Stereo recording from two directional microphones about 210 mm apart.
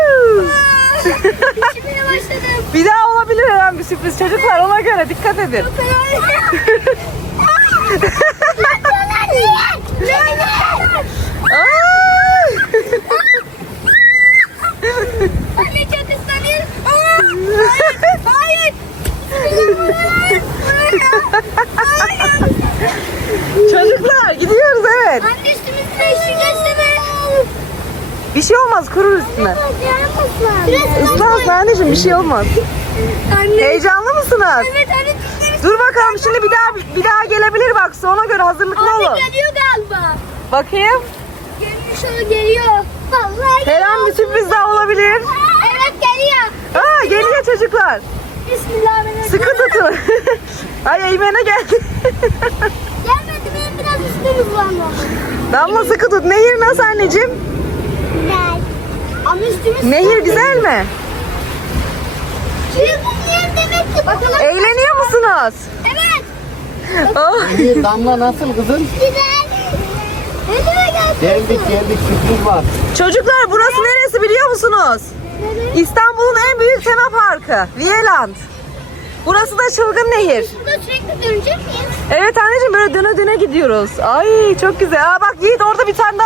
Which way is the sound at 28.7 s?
5° left (ahead or behind).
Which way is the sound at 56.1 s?
15° left (ahead or behind).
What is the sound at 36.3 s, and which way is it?
Speech, 15° left (ahead or behind).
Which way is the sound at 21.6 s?
5° left (ahead or behind).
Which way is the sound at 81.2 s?
50° left (ahead or behind).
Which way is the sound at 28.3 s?
15° left (ahead or behind).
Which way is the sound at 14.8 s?
15° left (ahead or behind).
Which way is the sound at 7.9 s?
10° left (ahead or behind).